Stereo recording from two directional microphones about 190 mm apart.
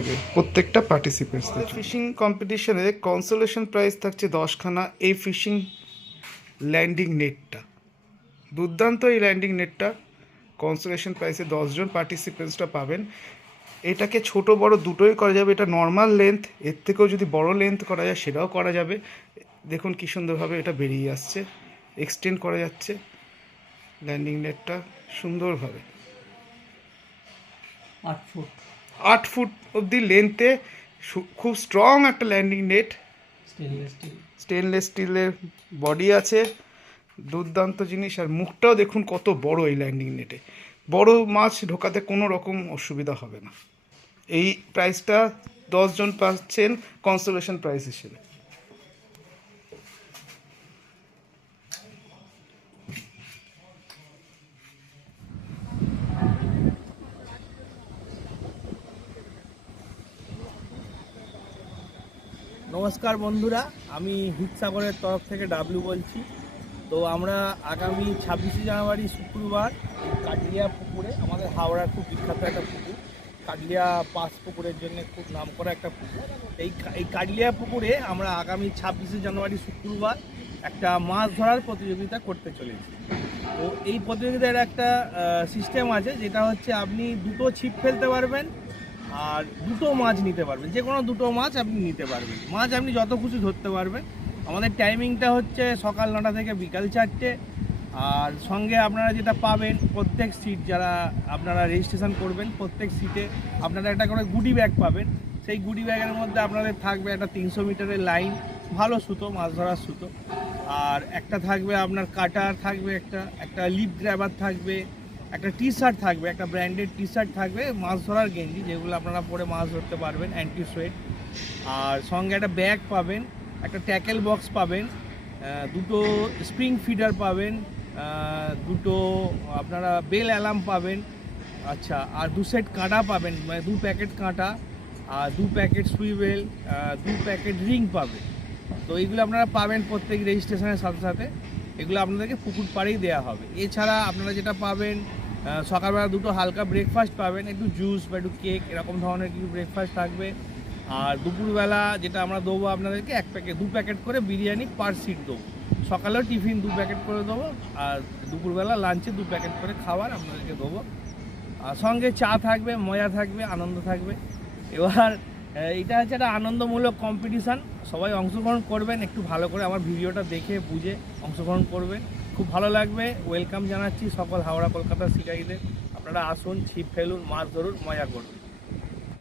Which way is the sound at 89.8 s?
Centre (ahead or behind).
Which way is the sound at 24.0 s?
Centre (ahead or behind).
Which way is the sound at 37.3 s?
5° right (ahead or behind).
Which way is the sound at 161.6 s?
5° left (ahead or behind).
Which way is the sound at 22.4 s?
Centre (ahead or behind).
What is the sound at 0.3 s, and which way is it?
Speech, 5° left (ahead or behind).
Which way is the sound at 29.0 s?
Centre (ahead or behind).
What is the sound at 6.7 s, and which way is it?
Speech, centre (ahead or behind).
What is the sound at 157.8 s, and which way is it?
Speech, 5° left (ahead or behind).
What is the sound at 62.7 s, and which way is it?
Speech, 15° left (ahead or behind).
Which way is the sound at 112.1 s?
Centre (ahead or behind).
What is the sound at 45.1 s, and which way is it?
Speech, centre (ahead or behind).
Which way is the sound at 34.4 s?
Centre (ahead or behind).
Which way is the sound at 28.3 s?
25° left (ahead or behind).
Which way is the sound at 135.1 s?
5° right (ahead or behind).